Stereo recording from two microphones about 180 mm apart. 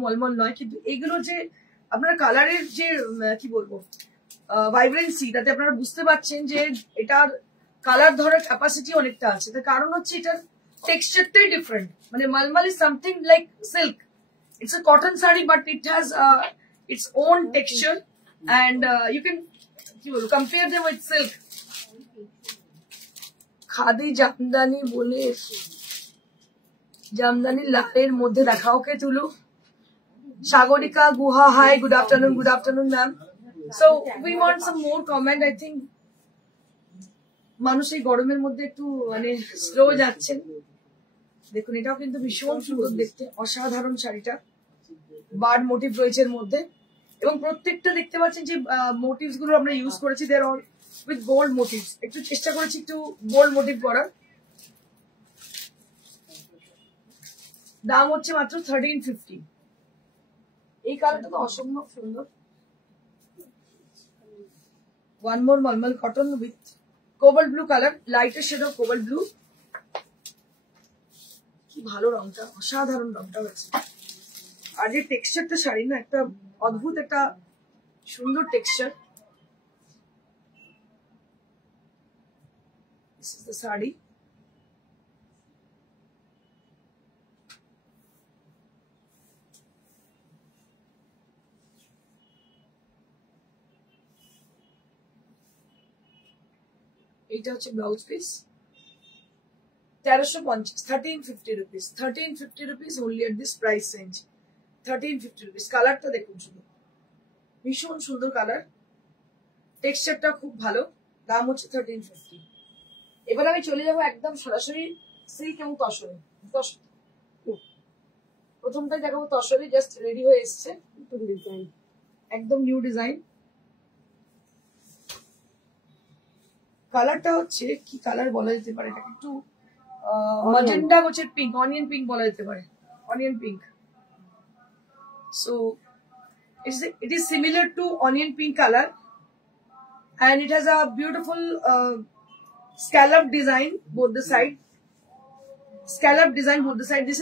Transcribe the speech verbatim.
মলমল নয়, কিন্তু এগুলো যে আপনার কালারের যে কি বলবো ভাইব্রেন্সি, তাতে আপনারা বুঝতে পারছেন যে এটার কালার ধরার ক্যাপাসিটি অনেকটা আছে। তার কারণ হচ্ছে এটার টেক্সচারটাই ডিফারেন্ট। মানে মলমল is something like silk, it's a cotton sari but it has its own texture and you can কি বলবো compare them with silk. Khadi Jamdani বলে জামদানি লালের মধ্যে দেখাও কে তুলু। সাগরিকা গুহা, high, good afternoon, good afternoon ma'am. So we want some more comment. I think মানুষ এই গরমের মধ্যে একটু মানে স্লো যাচ্ছেন। দেখুন এটাও কিন্তু ভীষণ সুন্দর দেখতে, অসাধারণ শাড়িটা। বার্ড মোটিভ রয়েছে এর মধ্যে এবং প্রত্যেকটা দেখতে পাচ্ছেন যে মোটিভস গুলো আমরা ইউজ করেছি দেয়ার অল উইথ গোল্ড মোটিভস। একটু চেষ্টা করেছি একটু গোল্ড মোটিভ করার। দাম হচ্ছে মাত্র থার্টিন ফিফটি। এই কালারটা তো অসম্ভব সুন্দর। One more মলমল cotton with cobalt blue colour, লাইটের শেড অফ কোবাল্ট ব্লু। কি ভালো রংটা, অসাধারণ রংটা হয়েছে। আর যে টেক্সচারটা শাড়ি না, একটা অদ্ভুত একটা সুন্দর texture. This is the sari. এইটা হচ্ছে ব্লাউজ পিস। তেরোশো পঞ্চাশ, thirteen fifty rupees, thirteen fifty rupees only at this price range. Thirteen fifty rupees. কালারটা দেখুন শুধু, ভীষণ সুন্দর কালার, টেক্সচারটা খুব ভালো। দাম হচ্ছে থার্টিন ফিফটি। এবার আমি চলে যাবো একদম সরাসরি সিল্ক এবং তসরে। প্রথমটাই দেখাবো তসরে, জাস্ট রেডি হয়ে এসছে, একদম নিউ ডিজাইন। কালারটা হচ্ছে কি কালার বলা যেতে পারে, এটা একটু ম্যাজেন্ডা গোছের পিঙ্ক, অনিয়ন পিঙ্ক বলা যেতে পারে, onion pink. So it is similar to onion pink color and it has a beautiful uh, scallop design both the side, scallop design both the side. This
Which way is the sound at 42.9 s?
20° left (ahead or behind).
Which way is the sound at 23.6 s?
20° left (ahead or behind).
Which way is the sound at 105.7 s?
15° left (ahead or behind).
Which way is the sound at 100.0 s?
20° left (ahead or behind).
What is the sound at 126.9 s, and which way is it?
Speech, 20° left (ahead or behind).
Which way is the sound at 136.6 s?
20° left (ahead or behind).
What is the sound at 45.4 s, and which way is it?
Speech, 20° left (ahead or behind).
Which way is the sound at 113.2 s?
20° left (ahead or behind).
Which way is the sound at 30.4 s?
20° left (ahead or behind).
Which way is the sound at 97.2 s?
20° left (ahead or behind).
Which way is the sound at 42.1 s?
25° left (ahead or behind).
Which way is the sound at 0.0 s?
20° left (ahead or behind).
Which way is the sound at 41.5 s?
20° left (ahead or behind).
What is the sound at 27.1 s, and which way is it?
Speech, 20° left (ahead or behind).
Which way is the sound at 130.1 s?
20° left (ahead or behind).